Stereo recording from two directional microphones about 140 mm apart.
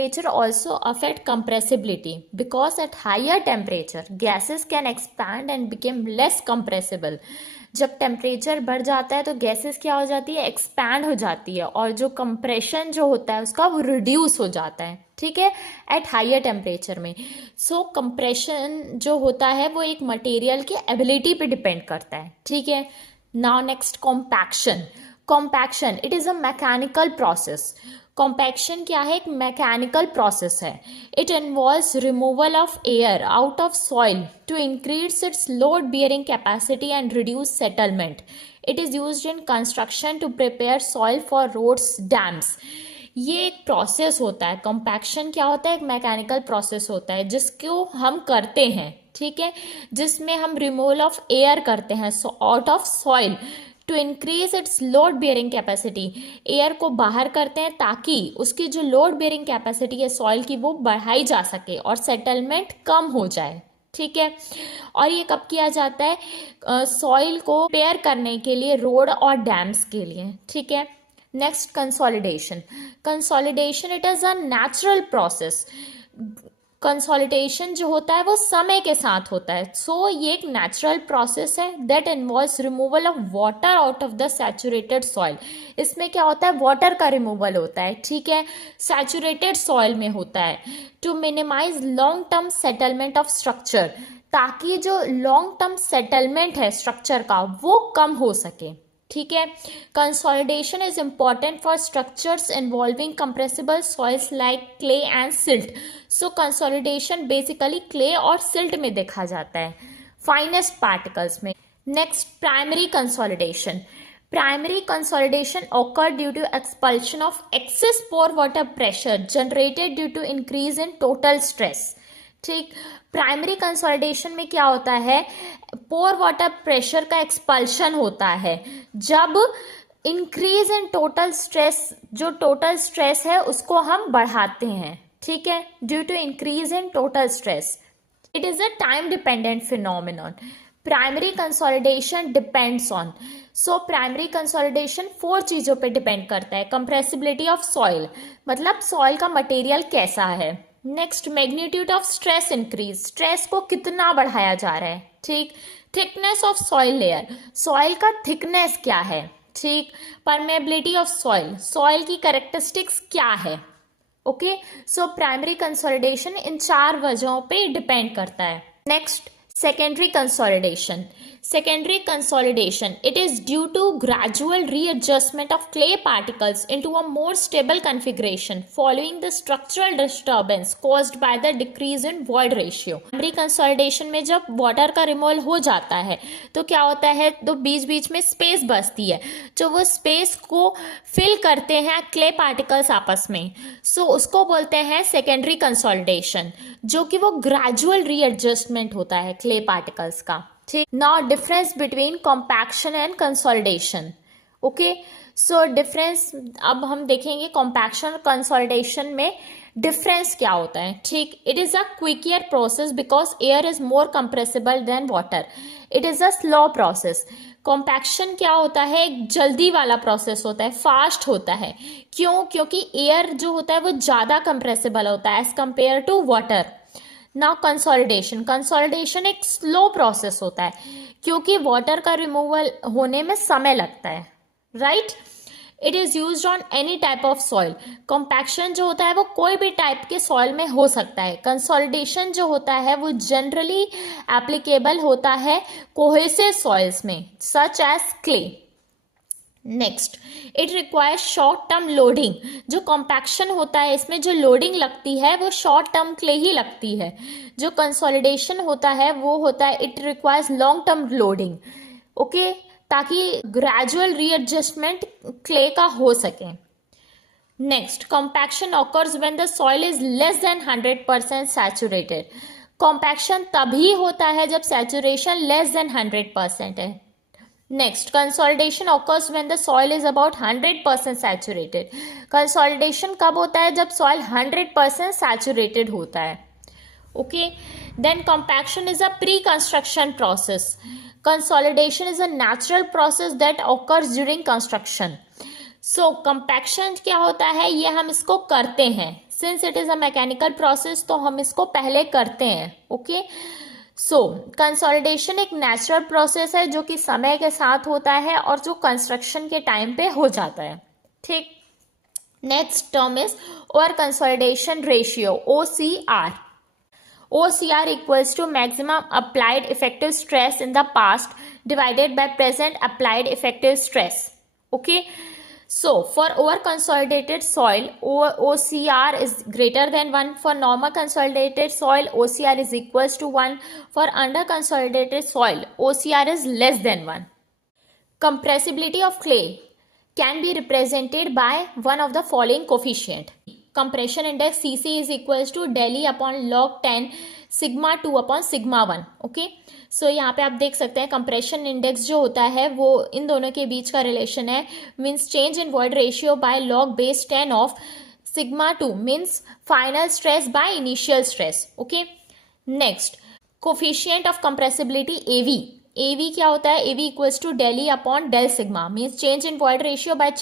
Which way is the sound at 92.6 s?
30° right (ahead or behind).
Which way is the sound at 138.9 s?
20° right (ahead or behind).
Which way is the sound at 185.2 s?
40° right (ahead or behind).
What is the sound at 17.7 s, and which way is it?
A woman's voice, 40° right (ahead or behind).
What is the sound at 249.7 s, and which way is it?
A woman's voice, 45° right (ahead or behind).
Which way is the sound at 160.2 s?
35° right (ahead or behind).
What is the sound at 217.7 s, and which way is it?
A woman's voice, 40° right (ahead or behind).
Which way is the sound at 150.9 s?
40° right (ahead or behind).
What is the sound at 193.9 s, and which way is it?
A woman's voice, 70° right (ahead or behind).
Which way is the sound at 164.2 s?
20° right (ahead or behind).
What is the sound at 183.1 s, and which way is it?
A woman's voice, 45° right (ahead or behind).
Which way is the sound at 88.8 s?
45° right (ahead or behind).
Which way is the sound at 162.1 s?
30° right (ahead or behind).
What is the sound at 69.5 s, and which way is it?
A woman's voice, 30° right (ahead or behind).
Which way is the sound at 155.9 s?
35° right (ahead or behind).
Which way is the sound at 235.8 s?
45° right (ahead or behind).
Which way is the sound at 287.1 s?
50° right (ahead or behind).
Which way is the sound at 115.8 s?
20° right (ahead or behind).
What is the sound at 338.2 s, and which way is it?
A woman's voice, 25° right (ahead or behind).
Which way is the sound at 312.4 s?
40° right (ahead or behind).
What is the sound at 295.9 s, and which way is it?
A woman's voice, 50° right (ahead or behind).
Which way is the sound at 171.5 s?
45° right (ahead or behind).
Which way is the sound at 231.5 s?
30° right (ahead or behind).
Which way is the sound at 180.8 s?
55° right (ahead or behind).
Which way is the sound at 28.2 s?
35° right (ahead or behind).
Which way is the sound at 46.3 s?
35° right (ahead or behind).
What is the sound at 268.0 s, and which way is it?
A woman's voice, 40° right (ahead or behind).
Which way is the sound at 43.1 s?
50° right (ahead or behind).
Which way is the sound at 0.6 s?
35° right (ahead or behind).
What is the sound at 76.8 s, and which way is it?
A woman's voice, 35° right (ahead or behind).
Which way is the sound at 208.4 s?
15° right (ahead or behind).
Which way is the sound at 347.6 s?
35° right (ahead or behind).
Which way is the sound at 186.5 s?
55° right (ahead or behind).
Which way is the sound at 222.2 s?
45° right (ahead or behind).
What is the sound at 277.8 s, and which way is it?
A woman's voice, 30° right (ahead or behind).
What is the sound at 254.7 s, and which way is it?
A woman's voice, 35° right (ahead or behind).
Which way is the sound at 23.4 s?
35° right (ahead or behind).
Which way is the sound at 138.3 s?
30° right (ahead or behind).